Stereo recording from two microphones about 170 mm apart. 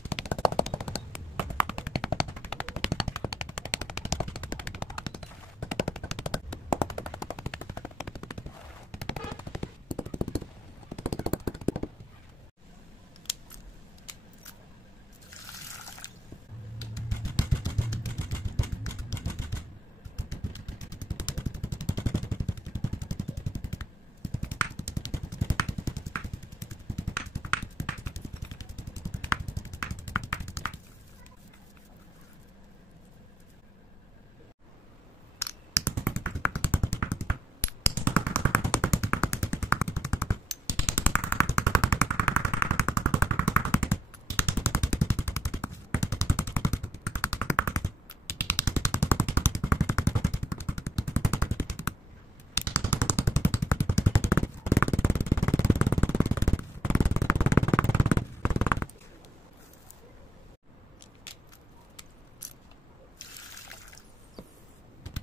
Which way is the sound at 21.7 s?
20° left (ahead or behind).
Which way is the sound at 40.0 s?
20° left (ahead or behind).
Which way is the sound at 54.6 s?
15° left (ahead or behind).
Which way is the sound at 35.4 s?
15° left (ahead or behind).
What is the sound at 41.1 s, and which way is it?
Music, 10° left (ahead or behind).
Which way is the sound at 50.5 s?
20° left (ahead or behind).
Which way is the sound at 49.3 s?
15° left (ahead or behind).